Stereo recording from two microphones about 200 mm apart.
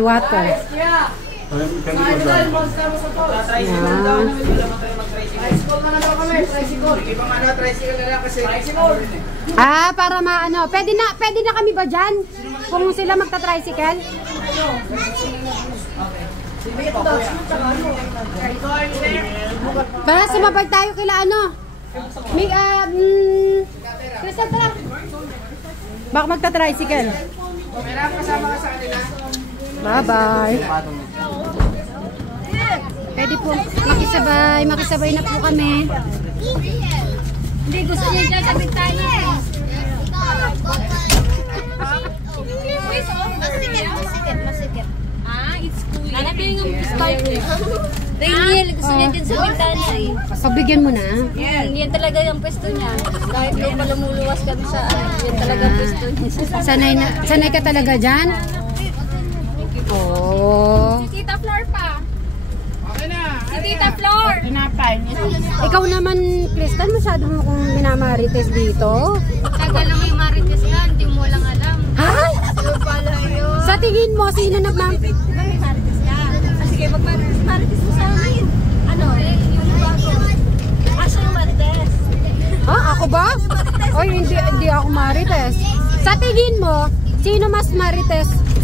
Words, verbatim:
Water. Yeah. Ah, para maano. Pwede na, pwede na kami ba dyan? Kung sila magta-tricycle? Para sumabay tayo kila ano? May, uh, mm, Crystal, tara. Baka magta-tricycle. Bye-bye. Pwede po makisabay, makisabay na po kami. Hindi, gusto niya dyan sa bintana. Masikip, masikip, masikip. Ah, it's cool. Alam mo yung start eh. Daniel, gusto niya dyan sa bintana eh. Pagbigyan mo na? Yan, yan talaga yung pwesto niya. Kahit yung palumuluwas kami sa ano, yan talaga yung pwesto niya. Sanay, na, sanay ka talaga dyan? Oo. Si Tita Flor pa. Okay na. Si Tita Flor. Ikaw naman, Crystal, masyado mo kung minamarites dito. Tagal lang yung marites na, hindi mo lang alam. Ay! Sa tingin mo, sino nagmam... Marites ka. Sige, mag-marites mo sa amin. Ano eh, yung bago. Asa yung marites? Ha? Ako ba? Oy, hindi, hindi ako marites. Sa tingin mo, sino mas marites?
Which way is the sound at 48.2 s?
45° left (ahead or behind).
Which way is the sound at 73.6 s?
10° right (ahead or behind).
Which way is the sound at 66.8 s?
10° right (ahead or behind).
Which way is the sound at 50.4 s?
60° left (ahead or behind).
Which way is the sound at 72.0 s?
Centre (ahead or behind).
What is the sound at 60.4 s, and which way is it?
A woman's voice, 50° left (ahead or behind).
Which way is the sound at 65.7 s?
5° right (ahead or behind).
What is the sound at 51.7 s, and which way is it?
A woman's voice, 25° left (ahead or behind).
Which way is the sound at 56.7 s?
45° left (ahead or behind).